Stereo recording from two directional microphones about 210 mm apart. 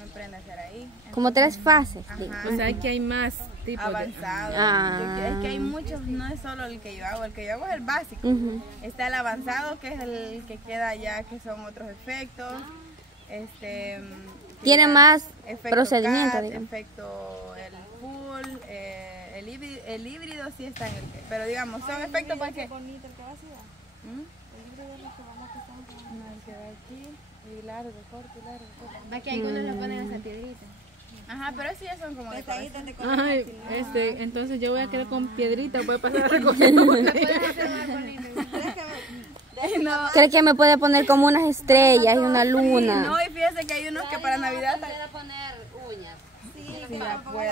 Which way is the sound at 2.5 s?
60° right (ahead or behind).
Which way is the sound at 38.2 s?
Centre (ahead or behind).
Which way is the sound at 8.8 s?
Centre (ahead or behind).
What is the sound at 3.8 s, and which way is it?
Speech, centre (ahead or behind).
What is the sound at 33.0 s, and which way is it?
Speech, 65° right (ahead or behind).